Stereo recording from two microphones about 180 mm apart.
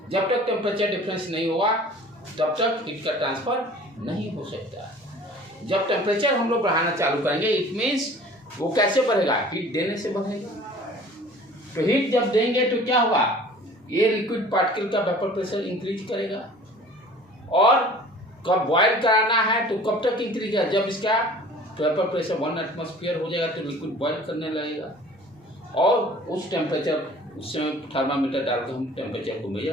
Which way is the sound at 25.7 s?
30° left (ahead or behind).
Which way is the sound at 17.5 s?
30° left (ahead or behind).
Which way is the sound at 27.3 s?
30° left (ahead or behind).